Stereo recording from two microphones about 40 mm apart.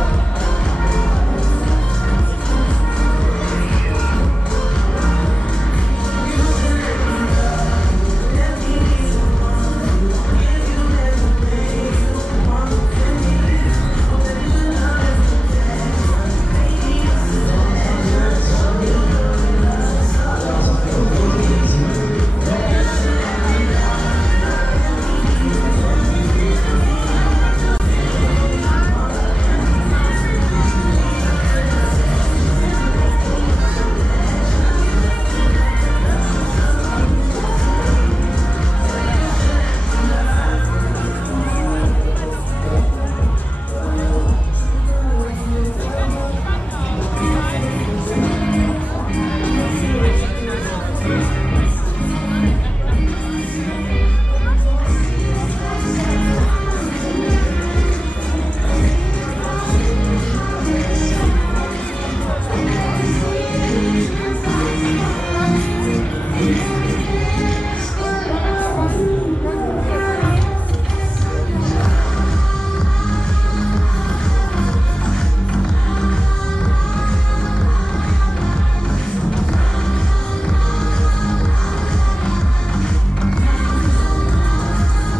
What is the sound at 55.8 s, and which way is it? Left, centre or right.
Music, left.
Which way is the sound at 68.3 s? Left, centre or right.
Left.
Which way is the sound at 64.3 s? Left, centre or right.
Left.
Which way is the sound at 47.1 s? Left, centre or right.
Left.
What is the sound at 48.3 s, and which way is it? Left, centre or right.
Music, left.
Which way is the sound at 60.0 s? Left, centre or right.
Left.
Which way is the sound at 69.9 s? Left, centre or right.
Left.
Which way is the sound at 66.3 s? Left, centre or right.
Centre.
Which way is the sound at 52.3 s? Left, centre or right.
Left.